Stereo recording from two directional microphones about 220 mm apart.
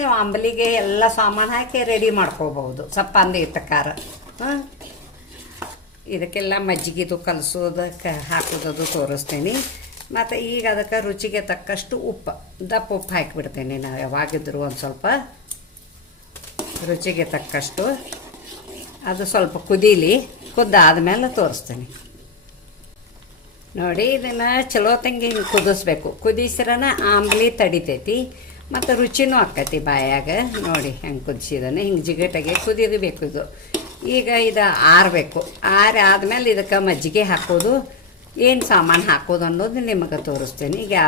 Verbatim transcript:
ಅಂಬಲಿಗೆ ಎಲ್ಲ ಸಾಮಾನು ಹಾಕಿ ರೆಡಿ ಮಾಡ್ಕೋಬಹುದು ಸಪ್ಪಂದು ಇಟ್ಟಕಾರ. ಹಾಂ, ಇದಕ್ಕೆಲ್ಲ ಮಜ್ಜಿಗೆದು ಕಲಸೋದಕ್ಕೆ ಹಾಕೋದು ತೋರಿಸ್ತೀನಿ. ಮತ್ತು ಈಗ ಅದಕ್ಕೆ ರುಚಿಗೆ ತಕ್ಕಷ್ಟು ಉಪ್ಪು, ದಪ್ಪ ಉಪ್ಪು ಹಾಕಿಬಿಡ್ತೇನೆ ನಾವು ಯಾವಾಗಿದ್ದರೂ ಒಂದು ಸ್ವಲ್ಪ ರುಚಿಗೆ ತಕ್ಕಷ್ಟು. ಅದು ಸ್ವಲ್ಪ ಕುದೀಲಿ, ಕುದ್ದಾದ್ಮೇಲೆ ತೋರಿಸ್ತೀನಿ ನೋಡಿ. ಇದನ್ನು ಚಲೋ ತಂಗಿ ಹಿಂಗೆ ಕುದಿಸ್ಬೇಕು, ಕುದಿಸ್ರನ ಆಂಬ್ಲಿ ತಡಿತೈತಿ ಮತ್ತು ರುಚಿನೂ ಆಕ್ಕೈತಿ ಬಾಯಾಗ. ನೋಡಿ ಹೆಂಗೆ ಕುದಿಸಿದಾನೆ, ಹಿಂಗೆ ಜಿಗಟಾಗೆ ಕುದಿಬೇಕು ಇದು. ಈಗ ಇದು ಆರಬೇಕು, ಆರಿ ಆದಮೇಲೆ ಇದಕ್ಕೆ ಮಜ್ಜಿಗೆ ಹಾಕೋದು, ಏನು ಸಾಮಾನು ಹಾಕೋದು ಅನ್ನೋದು ನಿಮಗೆ ತೋರಿಸ್ತೀನಿ. ಈಗ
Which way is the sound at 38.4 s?
45° left (ahead or behind).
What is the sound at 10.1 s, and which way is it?
Speech, 50° left (ahead or behind).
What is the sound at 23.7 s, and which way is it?
Speech, 45° left (ahead or behind).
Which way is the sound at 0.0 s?
35° left (ahead or behind).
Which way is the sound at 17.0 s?
45° left (ahead or behind).